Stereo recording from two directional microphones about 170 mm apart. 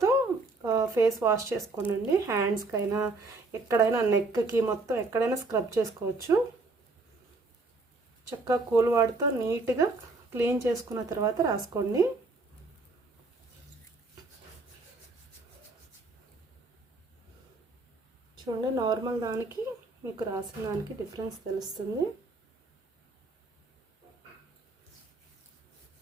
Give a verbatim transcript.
Face wash చేసుకోండి. హ్యాండ్స్కైనా ఎక్కడైనా నెక్కి మొత్తం ఎక్కడైనా స్క్రబ్ చేసుకోవచ్చు. చక్కగా కూల్ వాటర్తో నీట్గా క్లీన్ చేసుకున్న తర్వాత రాసుకోండి. చూడండి, నార్మల్ దానికి మీకు రాసిన దానికి డిఫరెన్స్ తెలుస్తుంది.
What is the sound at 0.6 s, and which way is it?
Speech, 20° right (ahead or behind).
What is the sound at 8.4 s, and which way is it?
Speech, 15° right (ahead or behind).